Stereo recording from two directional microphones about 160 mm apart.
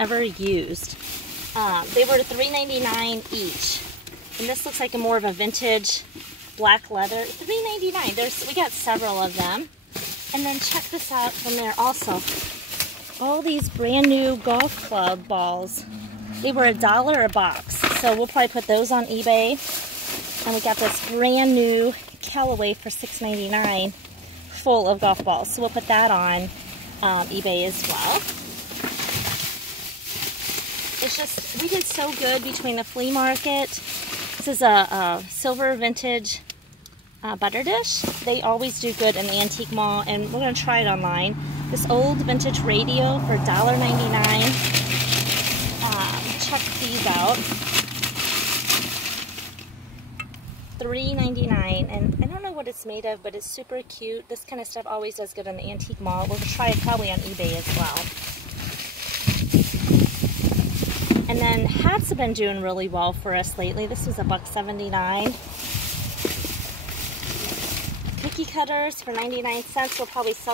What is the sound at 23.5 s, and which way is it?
Speech, 40° right (ahead or behind).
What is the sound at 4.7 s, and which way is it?
Speech, 30° right (ahead or behind).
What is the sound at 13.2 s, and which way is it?
Speech, 45° right (ahead or behind).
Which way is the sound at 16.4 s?
30° right (ahead or behind).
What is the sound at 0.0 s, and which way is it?
Speech, 30° right (ahead or behind).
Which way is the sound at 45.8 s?
40° right (ahead or behind).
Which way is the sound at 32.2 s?
25° right (ahead or behind).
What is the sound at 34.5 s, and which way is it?
Speech, 30° right (ahead or behind).